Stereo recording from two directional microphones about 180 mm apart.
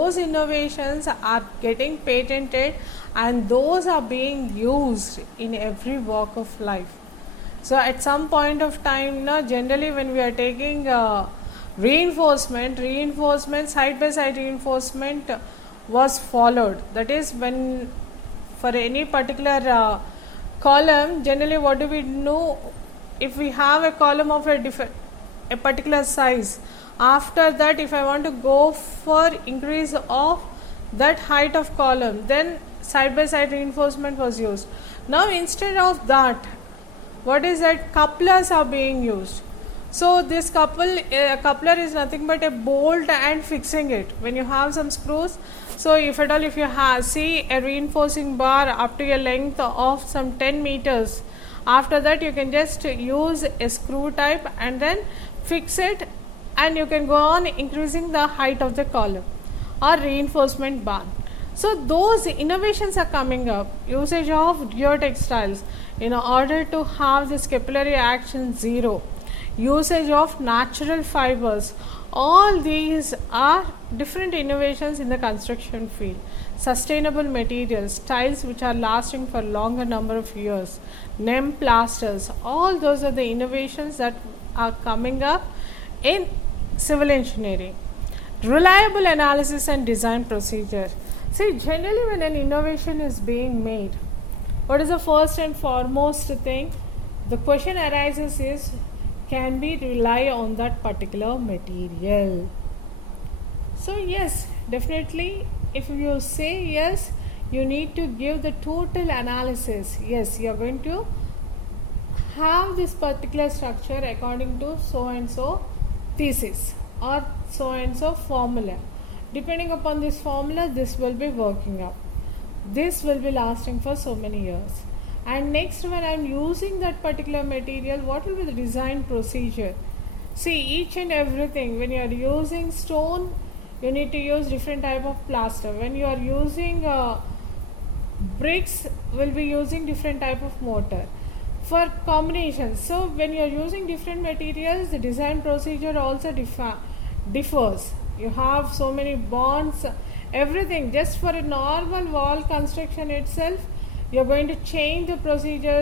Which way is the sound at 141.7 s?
45° left (ahead or behind).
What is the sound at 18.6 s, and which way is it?
A woman's voice, 15° left (ahead or behind).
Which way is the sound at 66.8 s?
5° right (ahead or behind).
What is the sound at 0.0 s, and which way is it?
A woman's voice, 15° left (ahead or behind).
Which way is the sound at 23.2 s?
15° left (ahead or behind).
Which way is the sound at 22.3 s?
15° left (ahead or behind).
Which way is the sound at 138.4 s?
45° left (ahead or behind).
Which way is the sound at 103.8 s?
35° left (ahead or behind).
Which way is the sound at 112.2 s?
45° left (ahead or behind).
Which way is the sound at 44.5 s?
15° left (ahead or behind).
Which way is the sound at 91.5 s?
15° left (ahead or behind).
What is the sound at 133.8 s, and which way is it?
Speech, 45° left (ahead or behind).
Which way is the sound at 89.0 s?
10° right (ahead or behind).